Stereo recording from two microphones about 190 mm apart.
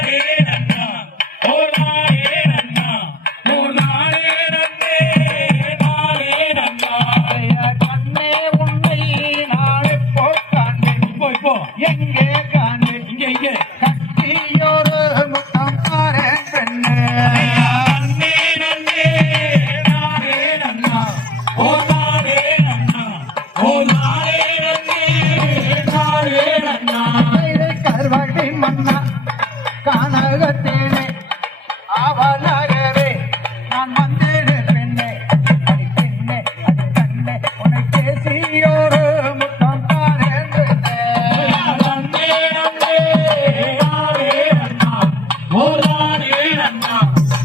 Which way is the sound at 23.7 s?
30° left (ahead or behind).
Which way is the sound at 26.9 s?
30° right (ahead or behind).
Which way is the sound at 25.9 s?
20° left (ahead or behind).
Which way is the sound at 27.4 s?
10° left (ahead or behind).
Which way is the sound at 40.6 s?
25° left (ahead or behind).